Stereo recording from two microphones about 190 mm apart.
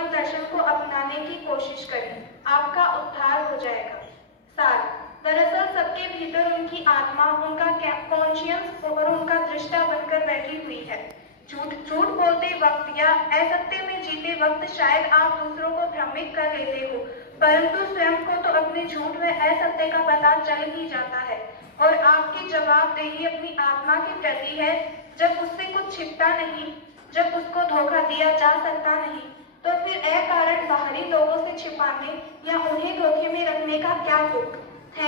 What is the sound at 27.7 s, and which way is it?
A woman's voice, 40° left (ahead or behind).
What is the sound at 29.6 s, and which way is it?
A woman's voice, 25° left (ahead or behind).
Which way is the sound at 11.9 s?
50° left (ahead or behind).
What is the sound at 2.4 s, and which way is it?
A woman's voice, 25° left (ahead or behind).